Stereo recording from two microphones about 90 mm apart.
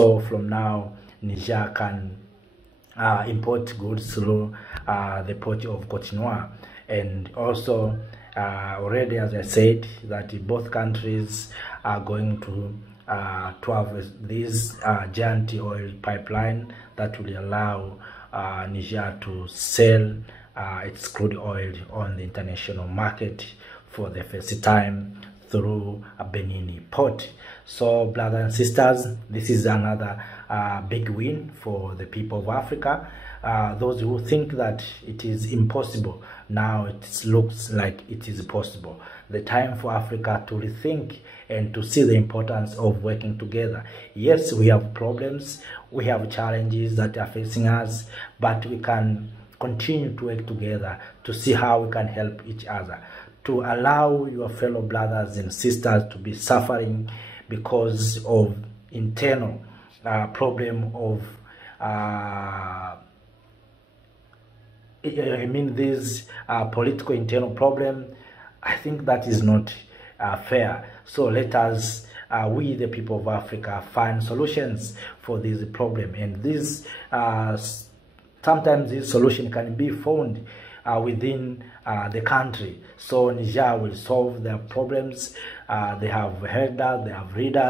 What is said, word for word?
So from now, Niger can uh, import goods through uh, the port of Côte-d'Ivoire. And also, uh, already, as I said, that both countries are going to uh, to have this uh, giant oil pipeline that will allow uh, Niger to sell uh, its crude oil on the international market for the first time through a Benin port. So, brothers and sisters, this is another uh, big win for the people of Africa. Uh, those who think that it is impossible, now it looks like it is possible. The time for Africa to rethink and to see the importance of working together. Yes, we have problems, we have challenges that are facing us, but we can continue to work together to see how we can help each other, to allow your fellow brothers and sisters to be suffering because of internal uh, problem of uh, I mean this uh, political internal problem. I think that is not uh, fair. So let us, uh, we the people of Africa, find solutions for this problem. And this, uh, sometimes this solution can be found uh, within uh, the country. So Niger will solve their problems. Uh, they have elders, they have leaders.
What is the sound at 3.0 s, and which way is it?
Speech, 25° left (ahead or behind).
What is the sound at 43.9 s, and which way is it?
Speech, 25° left (ahead or behind).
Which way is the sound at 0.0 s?
25° left (ahead or behind).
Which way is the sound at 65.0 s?
25° left (ahead or behind).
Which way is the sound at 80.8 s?
20° left (ahead or behind).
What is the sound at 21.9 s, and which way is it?
Speech, 20° left (ahead or behind).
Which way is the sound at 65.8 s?
25° left (ahead or behind).